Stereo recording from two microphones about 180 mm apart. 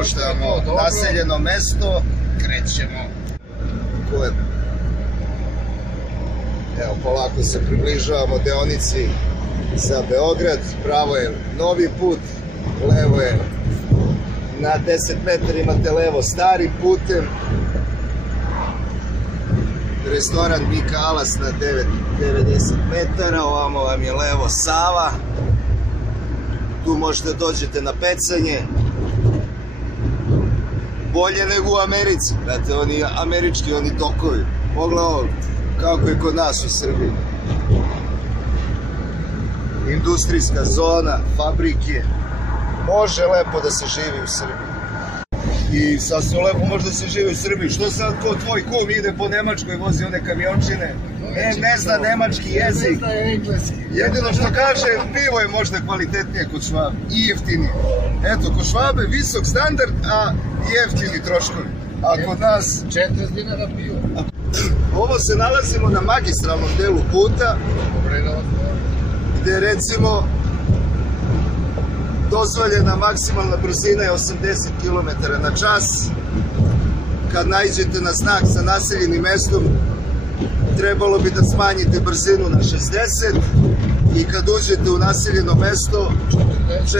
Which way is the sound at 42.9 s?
Centre (ahead or behind).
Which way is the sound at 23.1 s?
15° right (ahead or behind).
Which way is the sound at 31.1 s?
25° right (ahead or behind).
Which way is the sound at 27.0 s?
15° right (ahead or behind).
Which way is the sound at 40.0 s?
5° right (ahead or behind).